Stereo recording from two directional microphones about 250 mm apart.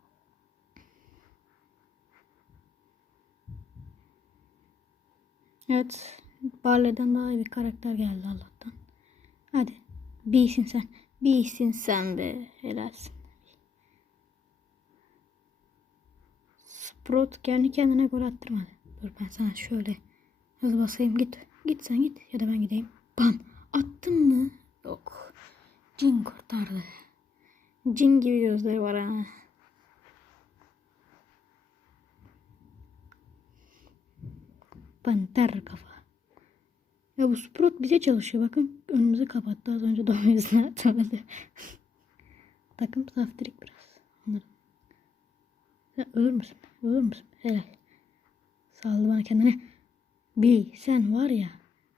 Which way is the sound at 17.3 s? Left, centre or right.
Right.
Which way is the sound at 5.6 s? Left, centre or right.
Right.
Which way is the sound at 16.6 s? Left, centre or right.
Right.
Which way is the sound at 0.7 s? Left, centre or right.
Right.